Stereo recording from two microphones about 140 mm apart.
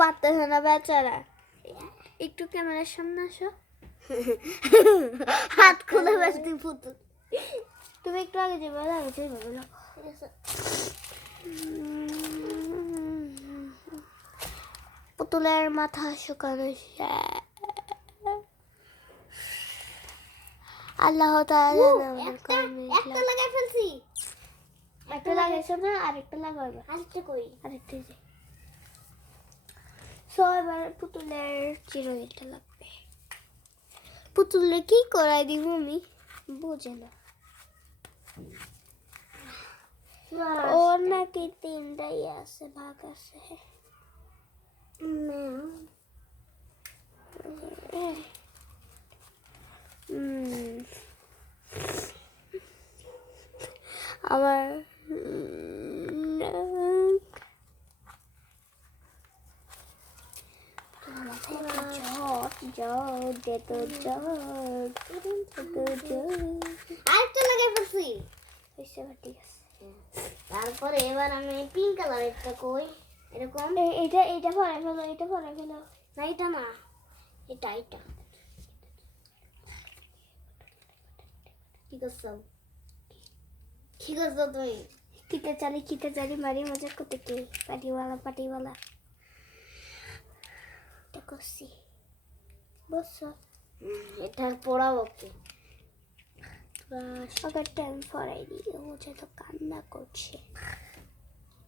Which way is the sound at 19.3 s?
25° right (ahead or behind).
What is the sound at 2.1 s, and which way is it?
Speech, 85° left.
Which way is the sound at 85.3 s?
20° right (ahead or behind).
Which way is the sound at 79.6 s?
35° right (ahead or behind).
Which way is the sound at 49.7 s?
15° left (ahead or behind).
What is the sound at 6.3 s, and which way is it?
A child's voice, 20° right (ahead or behind).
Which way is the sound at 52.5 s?
30° left (ahead or behind).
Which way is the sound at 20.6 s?
35° left (ahead or behind).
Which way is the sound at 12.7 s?
30° left (ahead or behind).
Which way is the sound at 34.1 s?
25° left (ahead or behind).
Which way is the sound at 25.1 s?
30° right (ahead or behind).